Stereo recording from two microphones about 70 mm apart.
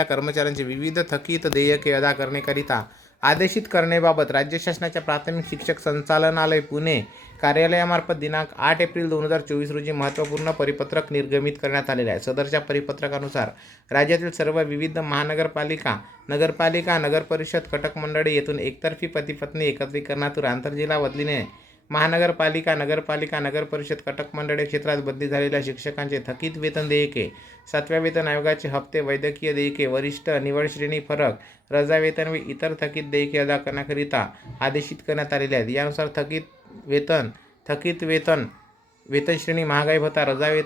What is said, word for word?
कर्मचाऱ्यांचे विविध थकीत देयके अदा करण्याकरिता आदेशित करण्याबाबत राज्य शासनाच्या प्राथमिक शिक्षक संचालनालय पुणे कार्यालयामार्फत दिनांक आठ एप्रिल दोन हजार चोवीस रोजी महत्त्वपूर्ण परिपत्रक निर्गमित करण्यात आलेले आहे। सदरच्या परिपत्रकानुसार राज्यातील सर्व विविध महानगरपालिका, नगरपालिका, नगरपरिषद, कटक मंडळे येथून एकतर्फी पती पत्नी एकत्रीकरणातून आंतरजिल्हा बदलीने महानगरपालिका, नगरपालिका, नगरपरिषद, कटक मंडळे क्षेत्रात बदली झालेल्या शिक्षकांचे थकीत वेतन देयके, सातव्या वेतन आयोगाचे हप्ते, वैद्यकीय देयके, वरिष्ठ निवड श्रेणी फरक, रजा वेतन व इतर थकीत देयके अदा करण्याकरिता आदेशित करण्यात आलेले आहेत। यानुसार थकीत वेतन, थकीत वेतन, वेतन श्रेणी, महागाई भत्ता, रजा वेतन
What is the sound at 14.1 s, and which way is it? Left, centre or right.
Speech, left.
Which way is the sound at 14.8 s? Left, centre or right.
Left.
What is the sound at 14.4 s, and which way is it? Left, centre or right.
A man's voice, left.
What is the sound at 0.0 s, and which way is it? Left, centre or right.
Speech, left.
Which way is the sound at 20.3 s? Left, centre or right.
Left.